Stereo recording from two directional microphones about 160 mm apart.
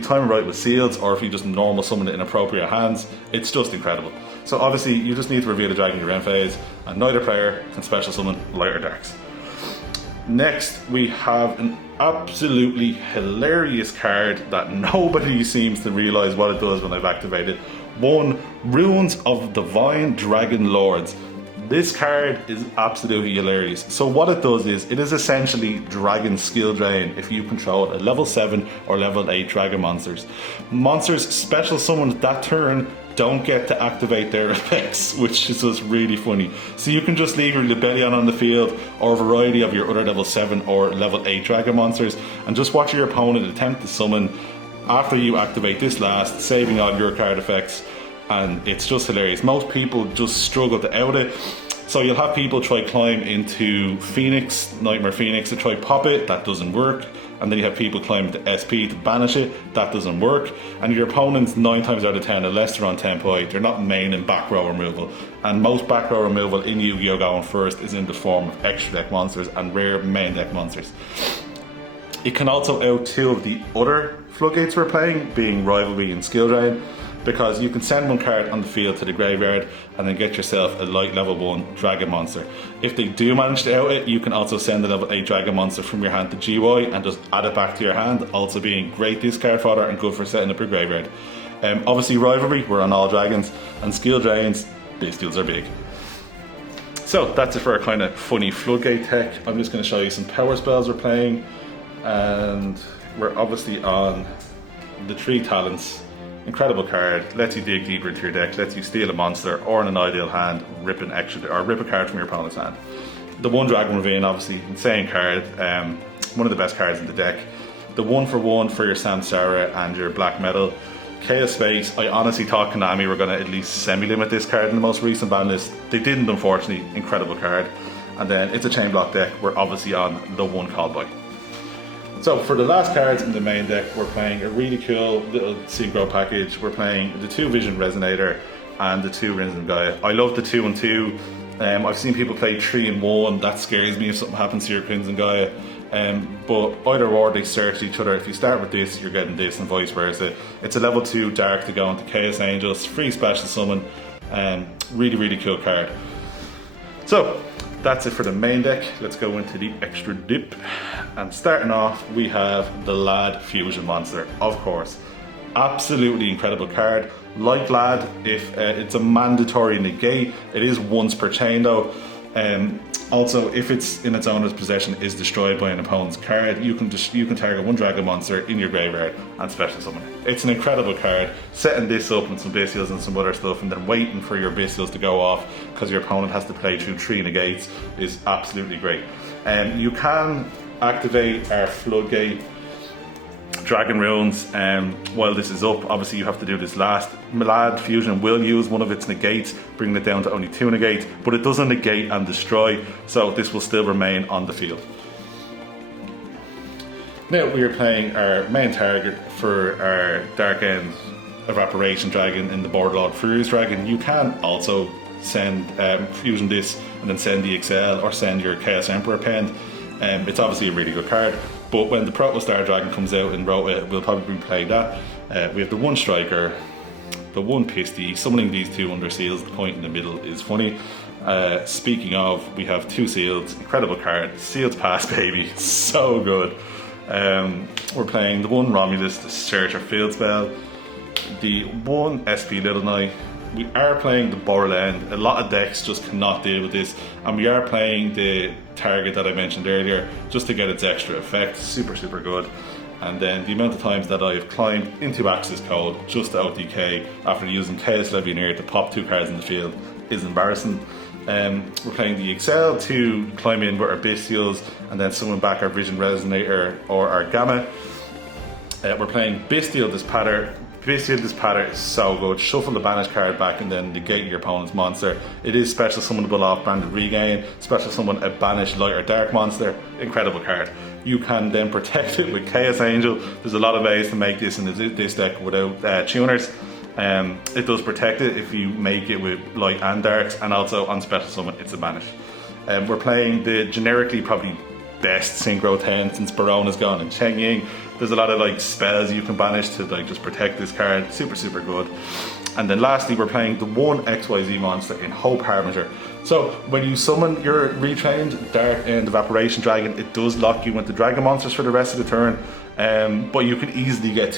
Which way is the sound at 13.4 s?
20° right (ahead or behind).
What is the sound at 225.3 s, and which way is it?
Speech, 60° right (ahead or behind).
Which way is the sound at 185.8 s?
25° right (ahead or behind).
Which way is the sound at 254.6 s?
20° right (ahead or behind).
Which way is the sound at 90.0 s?
35° right (ahead or behind).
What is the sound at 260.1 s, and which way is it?
Speech, 20° right (ahead or behind).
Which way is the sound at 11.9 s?
40° right (ahead or behind).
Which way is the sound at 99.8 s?
45° right (ahead or behind).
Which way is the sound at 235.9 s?
35° right (ahead or behind).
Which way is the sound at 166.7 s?
25° right (ahead or behind).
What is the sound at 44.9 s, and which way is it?
Speech, 40° right (ahead or behind).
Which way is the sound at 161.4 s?
15° right (ahead or behind).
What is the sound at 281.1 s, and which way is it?
Speech, 30° right (ahead or behind).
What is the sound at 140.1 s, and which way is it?
Speech, 10° right (ahead or behind).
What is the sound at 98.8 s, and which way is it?
Speech, 20° right (ahead or behind).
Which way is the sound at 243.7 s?
35° right (ahead or behind).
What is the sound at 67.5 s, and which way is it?
Speech, 45° right (ahead or behind).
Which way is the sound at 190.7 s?
30° right (ahead or behind).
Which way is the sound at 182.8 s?
25° right (ahead or behind).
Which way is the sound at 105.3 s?
40° right (ahead or behind).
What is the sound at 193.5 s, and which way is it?
Speech, 10° right (ahead or behind).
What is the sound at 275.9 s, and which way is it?
Speech, 10° right (ahead or behind).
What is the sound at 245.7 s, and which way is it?
Speech, 40° right (ahead or behind).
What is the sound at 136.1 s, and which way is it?
A man's voice, 25° right (ahead or behind).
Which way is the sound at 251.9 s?
15° right (ahead or behind).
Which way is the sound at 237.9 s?
30° right (ahead or behind).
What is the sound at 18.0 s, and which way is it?
Speech, 55° right (ahead or behind).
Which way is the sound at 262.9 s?
10° right (ahead or behind).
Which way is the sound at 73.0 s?
20° right (ahead or behind).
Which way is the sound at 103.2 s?
20° right (ahead or behind).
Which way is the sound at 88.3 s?
50° right (ahead or behind).